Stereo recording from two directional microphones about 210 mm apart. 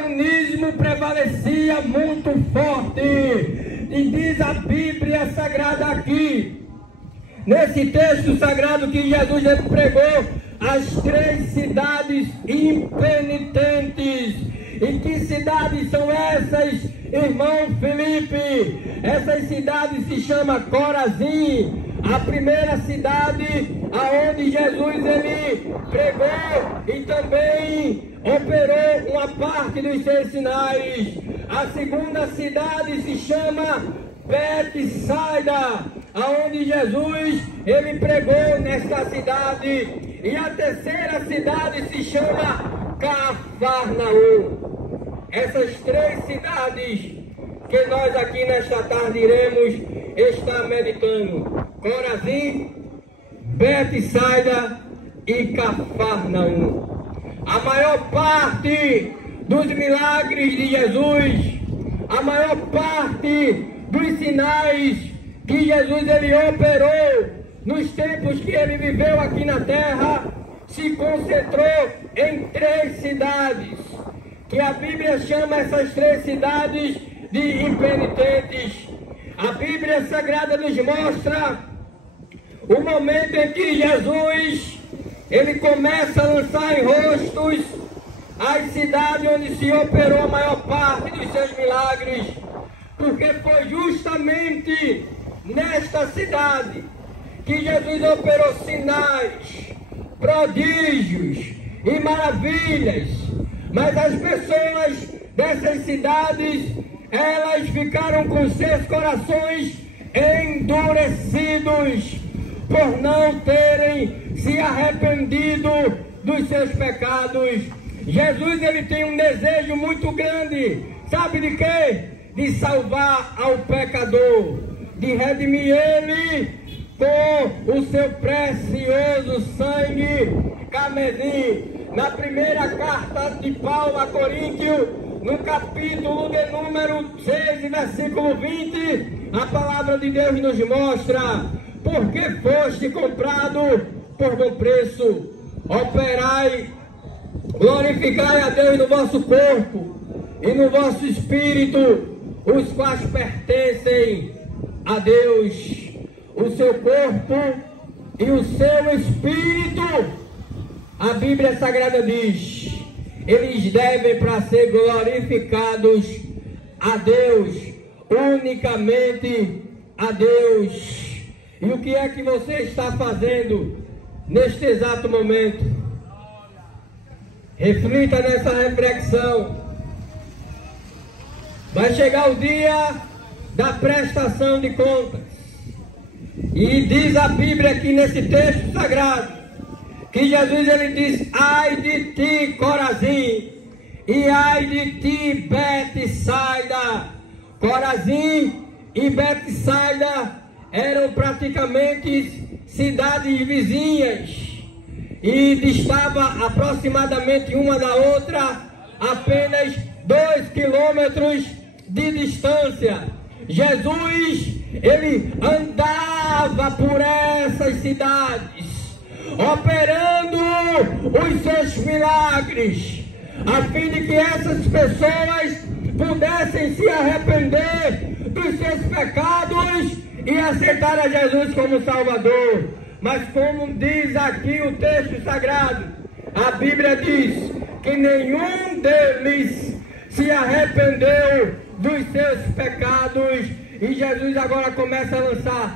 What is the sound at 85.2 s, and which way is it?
Speech, 35° right (ahead or behind).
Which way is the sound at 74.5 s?
35° right (ahead or behind).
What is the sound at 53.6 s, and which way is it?
A man's voice, 35° right (ahead or behind).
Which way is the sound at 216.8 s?
30° right (ahead or behind).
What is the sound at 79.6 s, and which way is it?
A man's voice, 5° right (ahead or behind).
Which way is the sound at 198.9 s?
30° right (ahead or behind).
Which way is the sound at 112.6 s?
35° right (ahead or behind).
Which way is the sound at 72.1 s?
35° right (ahead or behind).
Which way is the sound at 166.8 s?
35° right (ahead or behind).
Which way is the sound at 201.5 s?
30° right (ahead or behind).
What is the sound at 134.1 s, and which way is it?
A man's voice, 30° right (ahead or behind).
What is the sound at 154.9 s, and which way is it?
A man's voice, 30° right (ahead or behind).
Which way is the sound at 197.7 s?
Centre (ahead or behind).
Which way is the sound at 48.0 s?
35° right (ahead or behind).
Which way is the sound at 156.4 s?
30° right (ahead or behind).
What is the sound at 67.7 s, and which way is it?
Speech, 35° right (ahead or behind).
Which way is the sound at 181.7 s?
35° right (ahead or behind).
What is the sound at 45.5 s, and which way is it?
A man's voice, 35° right (ahead or behind).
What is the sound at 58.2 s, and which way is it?
A man's voice, 35° right (ahead or behind).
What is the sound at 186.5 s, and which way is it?
A man's voice, 30° right (ahead or behind).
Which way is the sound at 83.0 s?
5° right (ahead or behind).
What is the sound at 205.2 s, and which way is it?
A man's voice, 30° right (ahead or behind).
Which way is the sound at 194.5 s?
30° right (ahead or behind).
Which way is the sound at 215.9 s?
Centre (ahead or behind).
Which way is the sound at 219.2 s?
35° right (ahead or behind).